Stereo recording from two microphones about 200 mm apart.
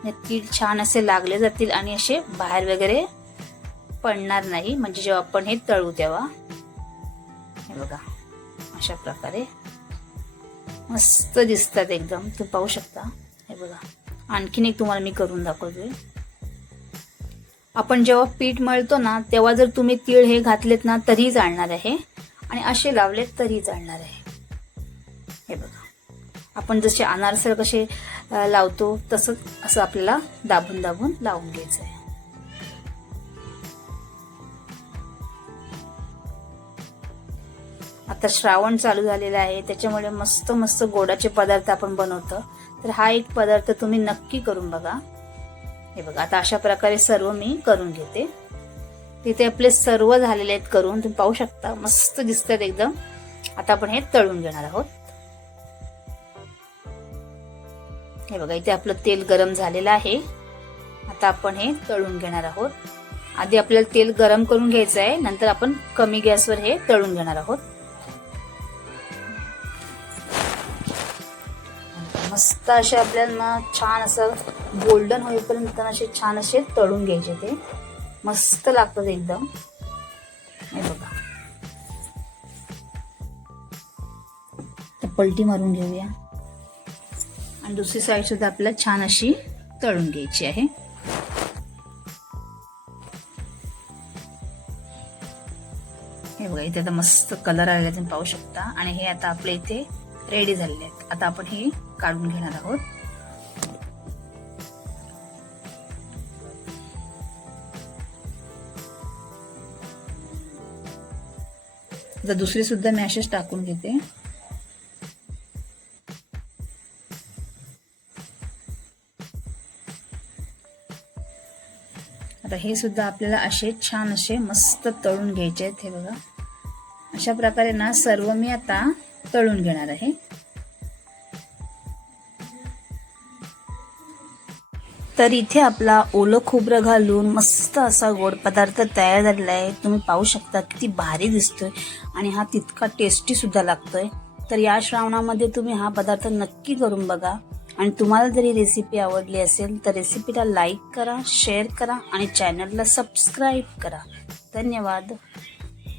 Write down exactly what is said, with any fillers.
नक्की छान असे लागले जातील आणि असे बाहेर वगैरे पडणार नाही, म्हणजे जेव्हा आपण हे तळू तेव्हा. हे बघा अशा प्रकारे मस्त दिसतात एकदम, तुम्ही पाहू शकता. हे बघा आणखीन एक तुम्हाला मी करून दाखवते. आपण जेव्हा पीठ मळतो ना तेव्हा जर तुम्ही तीळ हे घातलेत ना तरी चालणार आहे आणि असे लावलेत तरी चालणार आहे. हे बघा आपण जसे अनारसे कसे लावतो तसंच असं आपल्याला दाबून दाबून लावून घ्यायचं आहे. आता श्रावण चालू झालेला आहे त्याच्यामुळे मस्त मस्त गोडाचे पदार्थ आपण बनवतो, तर हा एक पदार्थ तुम्ही नक्की करून बघा. हे बघा आता अशा प्रकारे सर्व मी करून घेते. तिथे आपले सर्व झालेले आहेत करून, तुम्ही पाहू शकता मस्त दिसतात एकदम. आता आपण हे तळून घेणार आहोत. हे बघा इथे आपलं तेल गरम झालेलं आहे. आता आपण हे तळून घेणार आहोत. आधी आपल्याला तेल गरम करून घ्यायचं आहे, नंतर आपण कमी गॅसवर हे तळून घेणार आहोत. मस्त असे आपल्याला छान असं गोल्डन होईपर्यंत असे छान असे तळून घ्यायचे, ते मस्त लागतात एकदम. हे बघा पलटी मारून घेऊया आणि दुसरी साईड सुद्धा आपल्याला छान अशी तळून घ्यायची आहे. हे बघा इथे आता मस्त कलर आलेला तुम्ही पाहू शकता आणि हे आता आपल्या इथे रेडी झालेले आहेत. आता आपण हे काढून घेणार आहोत. आता दुसरी सुद्धा मी असेच टाकून घेते. आता हे सुद्धा आपल्याला असे छान असे मस्त तळून घ्यायचे आहेत. हे बघा अशा प्रकारे ना सर्व मी आता तळून घेणार आहे. तर इथे आपला ओलं खोबरं घालून मस्त असा गोड पदार्थ तयार झालेला आहे. तुम्ही पाहू शकता किती भारी दिसतोय आणि हा तितका टेस्टी सुद्धा लागतोय. तर या श्रावणामध्ये तुम्ही हा पदार्थ नक्की करून बघा आणि तुम्हाला जरी रेसिपी आवडली असेल तर रेसिपीला लाईक करा, शेअर करा आणि चॅनलला सबस्क्राईब करा. धन्यवाद.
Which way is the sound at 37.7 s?
5° left (ahead or behind).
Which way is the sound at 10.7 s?
Centre (ahead or behind).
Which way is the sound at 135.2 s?
Centre (ahead or behind).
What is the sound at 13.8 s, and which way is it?
Speech, 5° left (ahead or behind).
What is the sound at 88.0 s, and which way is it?
A woman's voice, 20° left (ahead or behind).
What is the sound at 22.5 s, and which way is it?
A woman's voice, 5° left (ahead or behind).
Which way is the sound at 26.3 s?
5° left (ahead or behind).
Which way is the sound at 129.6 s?
10° left (ahead or behind).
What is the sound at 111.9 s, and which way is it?
Speech, centre (ahead or behind).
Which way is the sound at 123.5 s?
Centre (ahead or behind).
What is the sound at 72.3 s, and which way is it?
Music, centre (ahead or behind).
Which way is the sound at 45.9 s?
5° left (ahead or behind).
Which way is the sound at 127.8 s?
5° left (ahead or behind).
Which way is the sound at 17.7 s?
5° left (ahead or behind).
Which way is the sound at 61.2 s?
5° left (ahead or behind).